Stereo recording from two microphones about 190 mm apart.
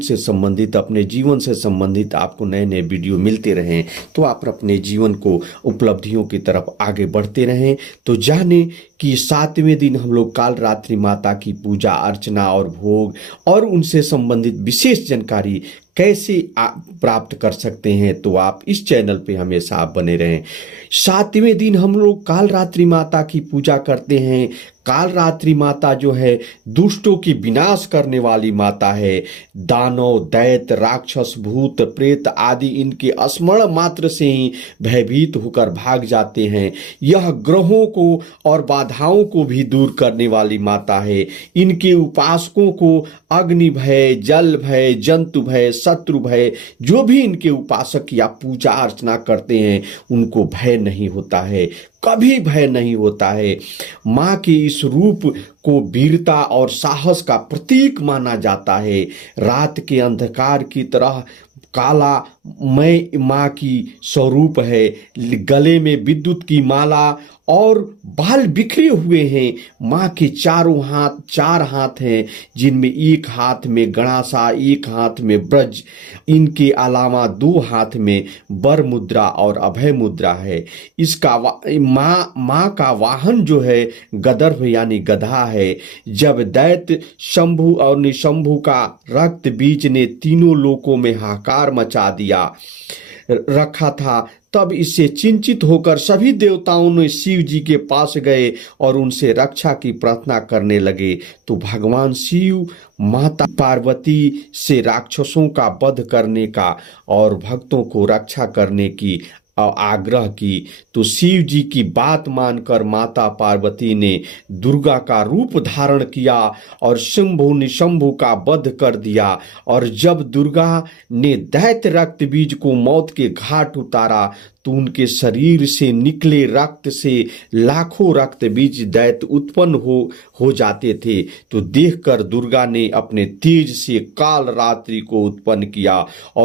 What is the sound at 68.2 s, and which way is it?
Speech, 45° right (ahead or behind).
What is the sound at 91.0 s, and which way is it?
Speech, 45° right (ahead or behind).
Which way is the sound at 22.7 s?
45° right (ahead or behind).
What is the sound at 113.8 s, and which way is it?
Speech, 45° right (ahead or behind).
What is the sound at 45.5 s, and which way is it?
Speech, 40° right (ahead or behind).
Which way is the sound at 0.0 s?
40° right (ahead or behind).